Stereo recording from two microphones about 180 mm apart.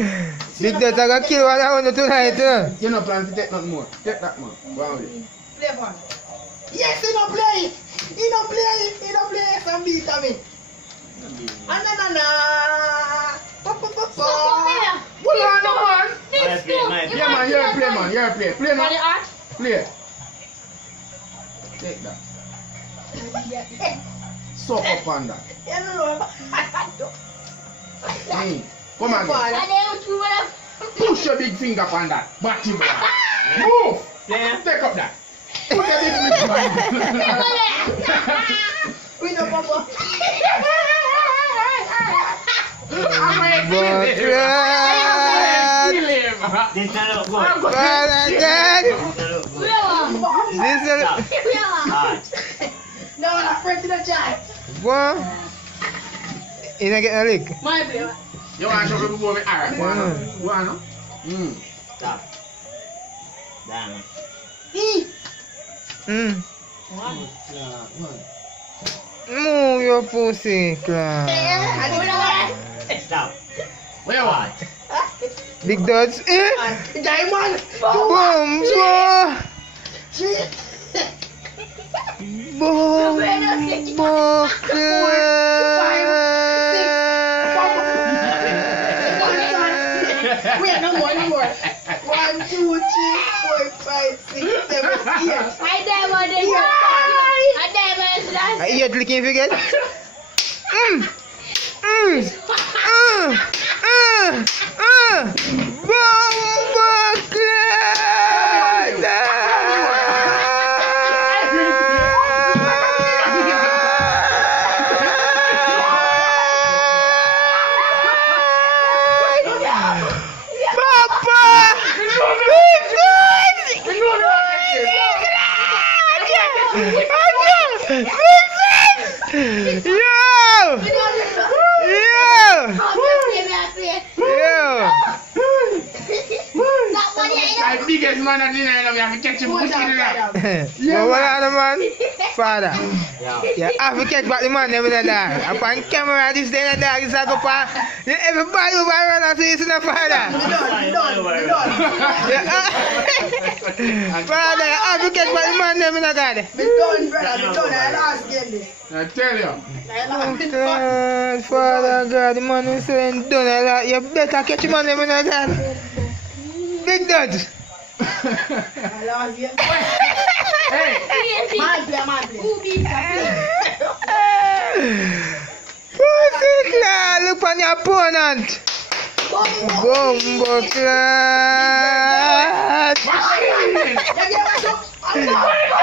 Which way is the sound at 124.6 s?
15° right (ahead or behind).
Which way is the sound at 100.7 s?
Centre (ahead or behind).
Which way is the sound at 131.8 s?
10° left (ahead or behind).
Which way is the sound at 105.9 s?
10° left (ahead or behind).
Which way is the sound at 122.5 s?
5° right (ahead or behind).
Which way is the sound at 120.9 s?
15° right (ahead or behind).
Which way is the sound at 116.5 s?
25° right (ahead or behind).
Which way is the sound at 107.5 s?
10° left (ahead or behind).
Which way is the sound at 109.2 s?
10° right (ahead or behind).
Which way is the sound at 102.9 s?
5° left (ahead or behind).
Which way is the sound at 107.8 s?
10° right (ahead or behind).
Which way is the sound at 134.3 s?
5° left (ahead or behind).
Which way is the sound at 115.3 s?
10° left (ahead or behind).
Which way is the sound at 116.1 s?
Centre (ahead or behind).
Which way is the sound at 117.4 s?
10° right (ahead or behind).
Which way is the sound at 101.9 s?
10° right (ahead or behind).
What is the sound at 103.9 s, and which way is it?
Laughter, 5° left (ahead or behind).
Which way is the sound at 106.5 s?
10° right (ahead or behind).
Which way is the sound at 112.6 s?
5° left (ahead or behind).